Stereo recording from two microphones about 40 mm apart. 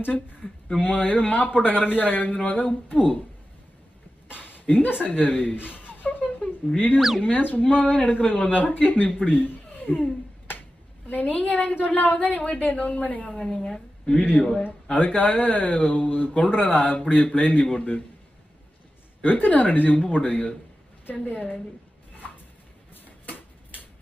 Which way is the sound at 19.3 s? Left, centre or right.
Left.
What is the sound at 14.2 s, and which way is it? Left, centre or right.
Speech, left.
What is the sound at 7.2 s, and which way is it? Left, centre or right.
A woman's voice, left.